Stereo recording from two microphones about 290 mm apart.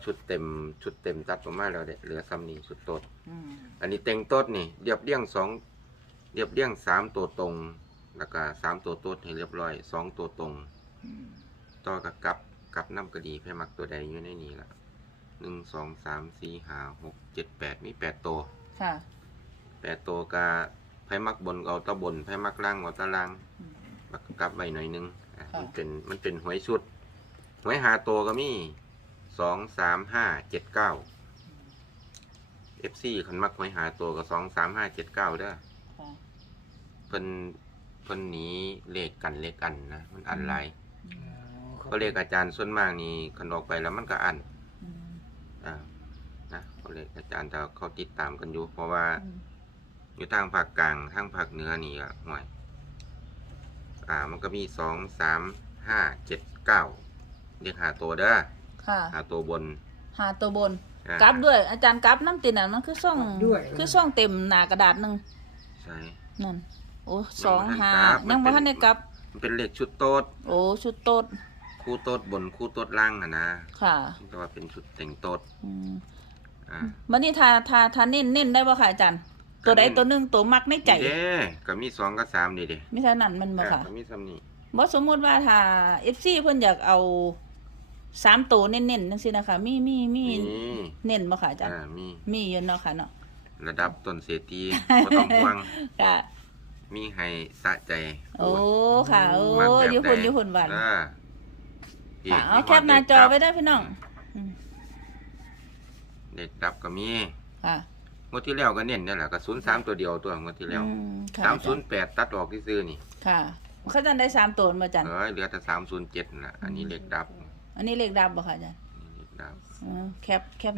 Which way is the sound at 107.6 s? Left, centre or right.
Right.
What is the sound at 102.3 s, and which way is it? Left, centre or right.
A woman's voice, right.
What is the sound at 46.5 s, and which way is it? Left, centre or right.
Speech, centre.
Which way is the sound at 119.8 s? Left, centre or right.
Right.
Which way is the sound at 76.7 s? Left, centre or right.
Centre.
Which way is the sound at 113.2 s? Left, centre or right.
Right.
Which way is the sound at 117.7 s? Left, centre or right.
Right.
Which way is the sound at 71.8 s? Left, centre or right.
Centre.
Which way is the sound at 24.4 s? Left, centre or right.
Centre.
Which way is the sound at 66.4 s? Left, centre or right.
Centre.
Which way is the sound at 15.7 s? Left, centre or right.
Centre.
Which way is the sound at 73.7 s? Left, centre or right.
Centre.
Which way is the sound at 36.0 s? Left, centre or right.
Right.